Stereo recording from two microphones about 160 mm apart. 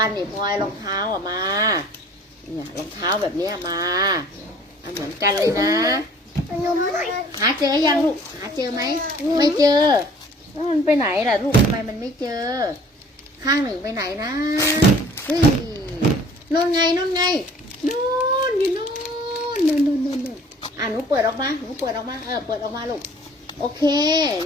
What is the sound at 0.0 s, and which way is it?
Speech, 25° right (ahead or behind).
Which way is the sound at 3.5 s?
25° right (ahead or behind).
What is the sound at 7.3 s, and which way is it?
A woman's voice, 25° right (ahead or behind).